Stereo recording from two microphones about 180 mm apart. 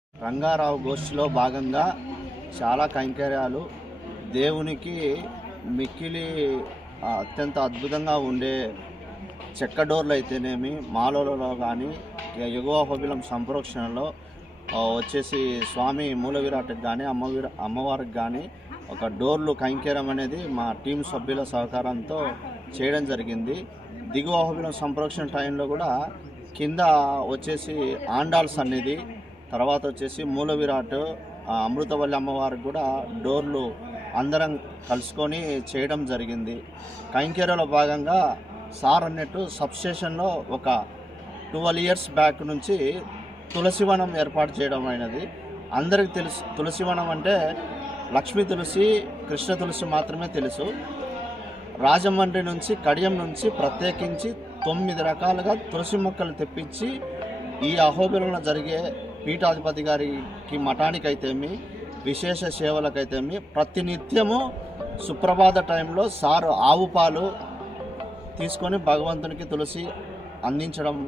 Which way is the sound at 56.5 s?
35° right (ahead or behind).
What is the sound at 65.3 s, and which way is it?
Speech, 35° right (ahead or behind).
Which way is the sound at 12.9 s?
10° right (ahead or behind).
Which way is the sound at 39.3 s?
30° right (ahead or behind).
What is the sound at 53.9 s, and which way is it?
Speech, 35° right (ahead or behind).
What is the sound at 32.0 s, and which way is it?
A man's voice, 5° left (ahead or behind).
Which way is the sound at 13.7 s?
Centre (ahead or behind).